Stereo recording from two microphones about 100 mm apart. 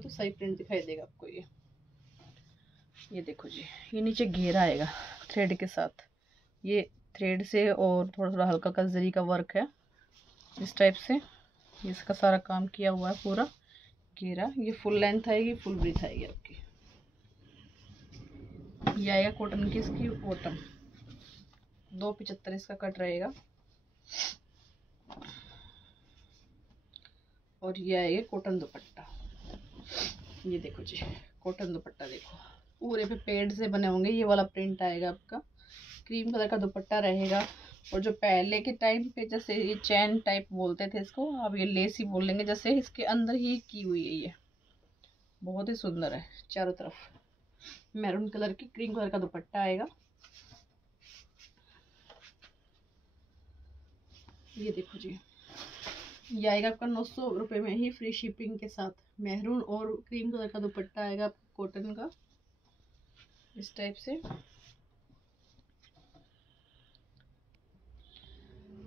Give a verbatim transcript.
तो सही प्रिंट दिखाई देगा आपको। ये ये देखो जी, ये नीचे घेरा आएगा थ्रेड के साथ, ये थ्रेड से और थोड़ा थोड़ा हल्का का जरी का वर्क है इस टाइप से। इसका सारा काम किया हुआ है पूरा घेरा। ये फुल लेंथ आएगी, फुल ब्रीथ आएगी आपकी। ये आएगा कॉटन की इसकी बॉटम, दो पिचहत्तर इसका कट रहेगा। और ये आएगा कॉटन दुपट्टा। ये देखो जी कॉटन दुपट्टा, देखो पूरे पे पेड़ से बने होंगे। ये वाला प्रिंट आएगा आपका, क्रीम कलर का दुपट्टा रहेगा। और जो पहले के टाइम पे जैसे ये चैन टाइप बोलते थे इसको, अब ये लेस ही बोल लेंगे, जैसे इसके अंदर ही की हुई है। ये बहुत ही सुंदर है, चारों तरफ मैरून कलर की क्रीम कलर का दुपट्टा आएगा। ये देखो जी, ये आएगा आपका नौ सौ रुपये में ही फ्री शिपिंग के साथ। मैरून और क्रीम कलर का दुपट्टा आएगा कॉटन का इस टाइप से।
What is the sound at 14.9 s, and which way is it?
Speech, centre (ahead or behind).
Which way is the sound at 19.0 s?
15° left (ahead or behind).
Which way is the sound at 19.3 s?
5° right (ahead or behind).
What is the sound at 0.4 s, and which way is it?
A woman's voice, 15° left (ahead or behind).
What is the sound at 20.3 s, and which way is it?
Speech, centre (ahead or behind).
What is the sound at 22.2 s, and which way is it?
A woman's voice, 15° left (ahead or behind).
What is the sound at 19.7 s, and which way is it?
A woman's voice, 10° left (ahead or behind).